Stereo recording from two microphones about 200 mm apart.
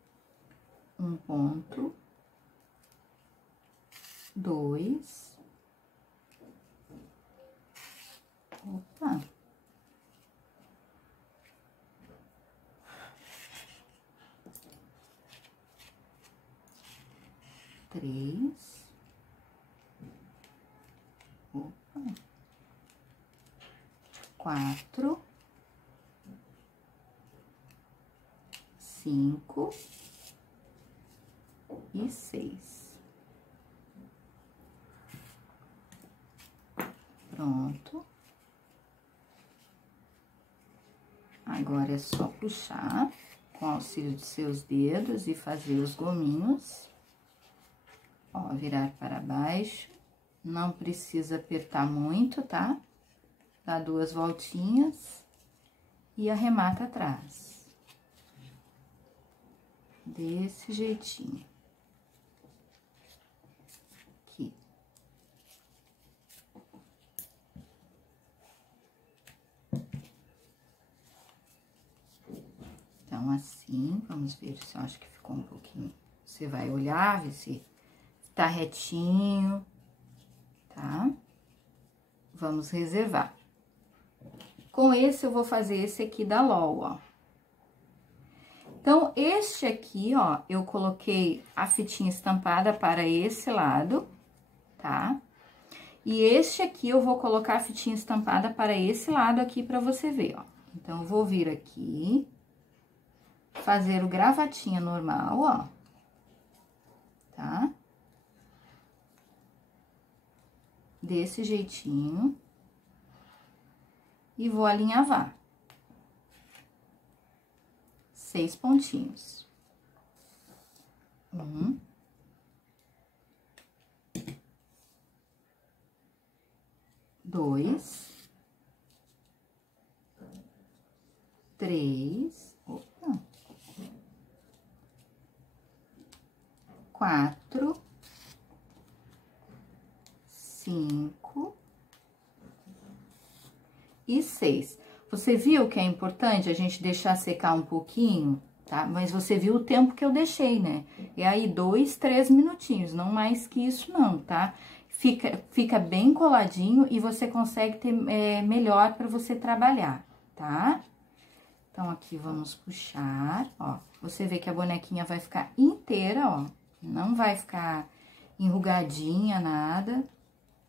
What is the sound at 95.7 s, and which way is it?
Speech, 15° right (ahead or behind).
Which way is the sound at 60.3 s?
15° right (ahead or behind).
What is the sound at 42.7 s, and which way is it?
Dog, 15° right (ahead or behind).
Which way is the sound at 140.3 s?
15° right (ahead or behind).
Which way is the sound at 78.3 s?
15° right (ahead or behind).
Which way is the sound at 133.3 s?
Centre (ahead or behind).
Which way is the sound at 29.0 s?
20° right (ahead or behind).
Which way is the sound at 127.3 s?
15° right (ahead or behind).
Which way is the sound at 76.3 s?
15° right (ahead or behind).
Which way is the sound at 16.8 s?
Centre (ahead or behind).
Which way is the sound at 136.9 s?
15° right (ahead or behind).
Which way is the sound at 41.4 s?
10° right (ahead or behind).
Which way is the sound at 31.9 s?
15° right (ahead or behind).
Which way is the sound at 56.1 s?
15° right (ahead or behind).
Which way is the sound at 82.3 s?
15° right (ahead or behind).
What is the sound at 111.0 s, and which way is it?
Speech, 15° right (ahead or behind).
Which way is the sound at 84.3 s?
20° right (ahead or behind).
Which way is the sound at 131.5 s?
15° right (ahead or behind).